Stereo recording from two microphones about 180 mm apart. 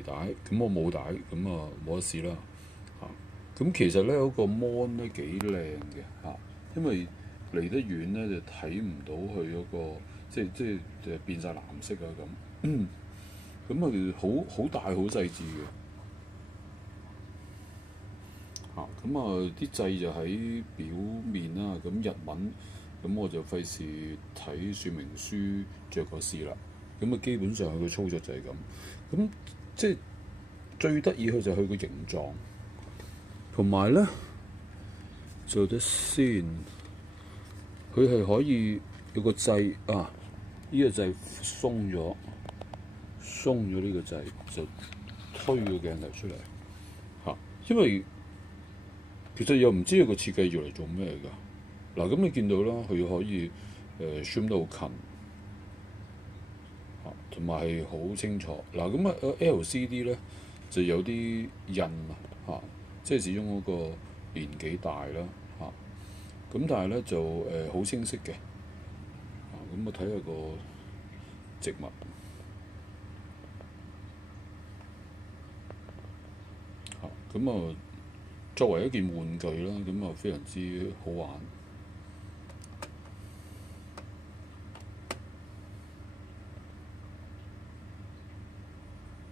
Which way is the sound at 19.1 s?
5° right (ahead or behind).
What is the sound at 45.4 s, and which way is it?
Speech, 10° left (ahead or behind).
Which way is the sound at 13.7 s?
5° left (ahead or behind).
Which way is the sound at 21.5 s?
15° right (ahead or behind).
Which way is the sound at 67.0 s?
5° right (ahead or behind).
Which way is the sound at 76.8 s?
5° right (ahead or behind).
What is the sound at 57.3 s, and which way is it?
Speech, centre (ahead or behind).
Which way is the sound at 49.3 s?
10° left (ahead or behind).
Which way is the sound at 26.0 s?
10° right (ahead or behind).